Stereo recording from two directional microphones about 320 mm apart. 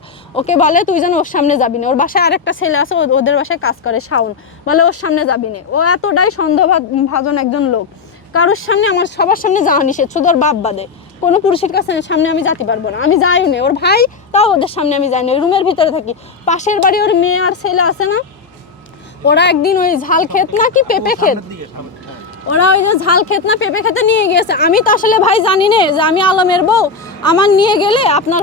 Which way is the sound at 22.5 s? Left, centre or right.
Left.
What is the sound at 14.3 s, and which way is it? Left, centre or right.
Speech, centre.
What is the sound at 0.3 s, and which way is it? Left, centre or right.
Speech, left.